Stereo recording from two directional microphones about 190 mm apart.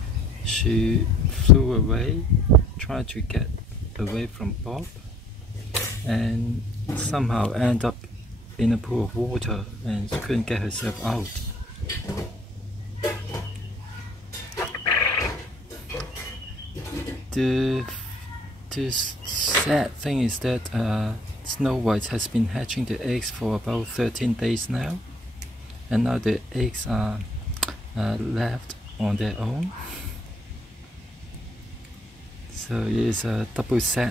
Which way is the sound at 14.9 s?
15° left (ahead or behind).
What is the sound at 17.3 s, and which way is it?
Speech, centre (ahead or behind).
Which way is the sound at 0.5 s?
5° left (ahead or behind).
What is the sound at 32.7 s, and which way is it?
Speech, 5° right (ahead or behind).